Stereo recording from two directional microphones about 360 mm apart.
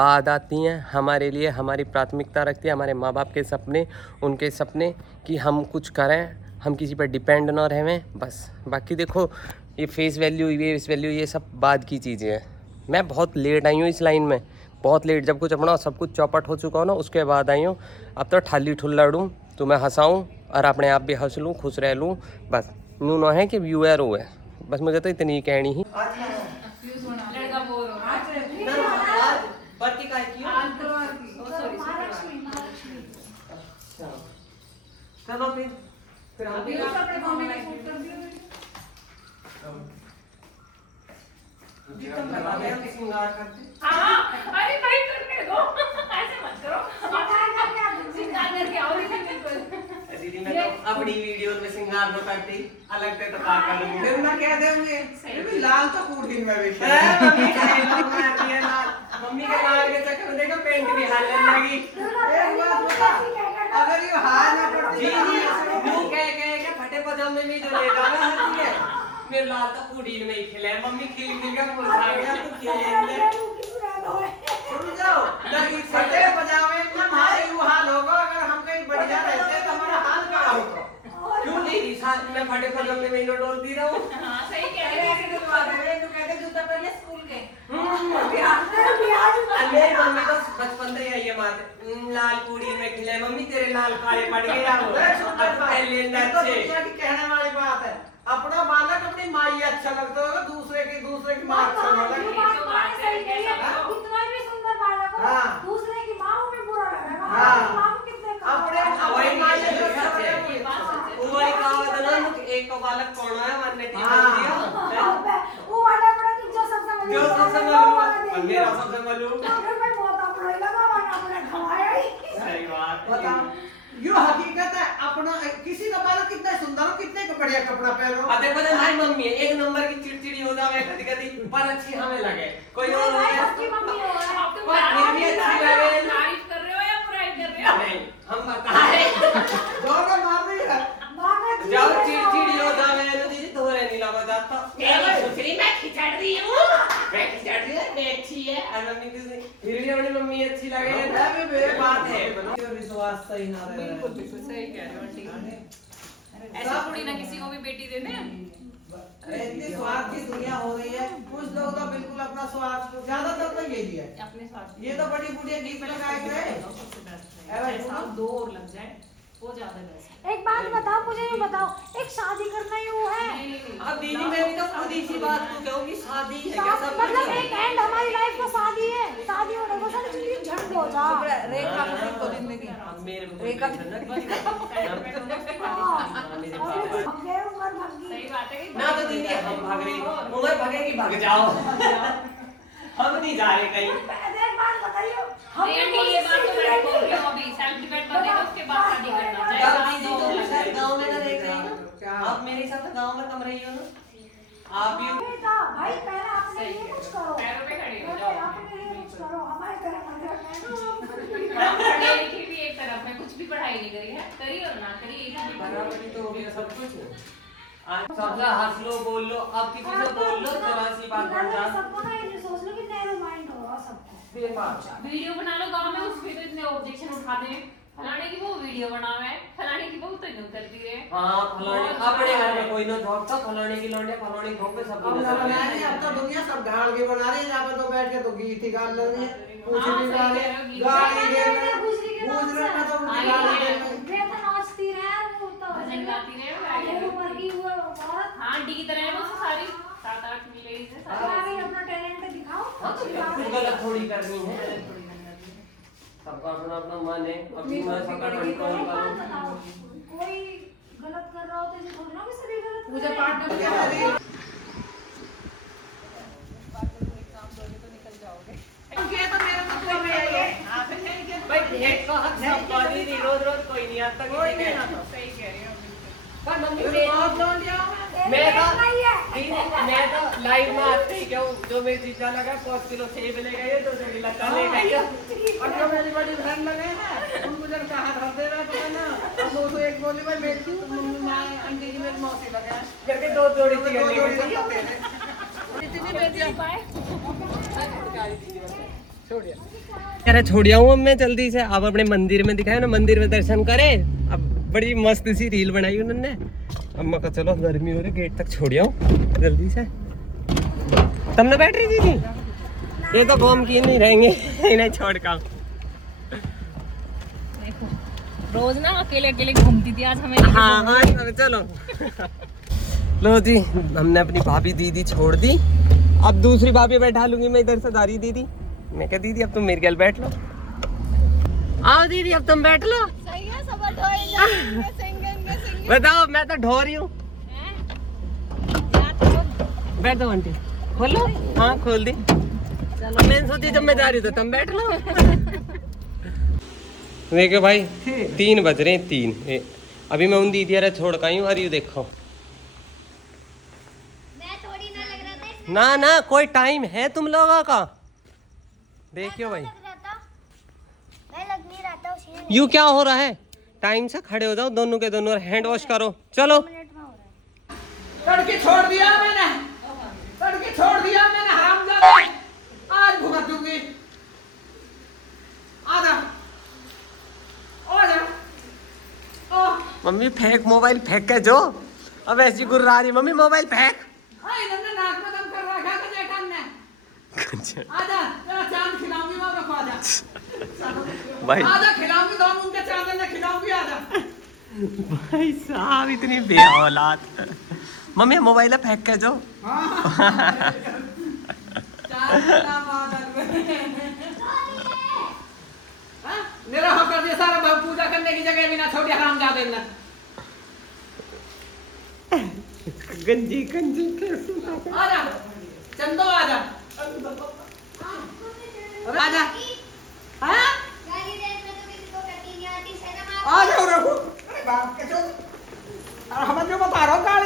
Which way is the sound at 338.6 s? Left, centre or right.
Centre.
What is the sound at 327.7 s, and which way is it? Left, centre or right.
Speech, left.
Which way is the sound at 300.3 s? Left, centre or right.
Centre.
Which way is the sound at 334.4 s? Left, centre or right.
Centre.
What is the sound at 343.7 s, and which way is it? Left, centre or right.
A man's voice, centre.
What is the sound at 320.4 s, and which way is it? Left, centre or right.
A man's voice, centre.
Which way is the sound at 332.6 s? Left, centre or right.
Centre.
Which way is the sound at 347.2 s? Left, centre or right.
Centre.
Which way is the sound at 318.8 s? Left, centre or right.
Centre.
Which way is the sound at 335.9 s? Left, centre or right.
Centre.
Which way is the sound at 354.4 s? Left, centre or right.
Centre.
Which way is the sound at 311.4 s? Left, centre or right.
Centre.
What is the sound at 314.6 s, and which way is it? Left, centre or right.
Speech, centre.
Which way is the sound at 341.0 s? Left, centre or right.
Centre.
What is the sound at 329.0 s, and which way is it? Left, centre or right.
Speech, centre.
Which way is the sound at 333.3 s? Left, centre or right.
Centre.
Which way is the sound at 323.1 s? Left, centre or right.
Centre.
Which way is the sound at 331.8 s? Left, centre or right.
Centre.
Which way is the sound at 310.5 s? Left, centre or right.
Right.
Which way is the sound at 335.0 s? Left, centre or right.
Centre.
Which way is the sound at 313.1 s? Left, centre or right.
Right.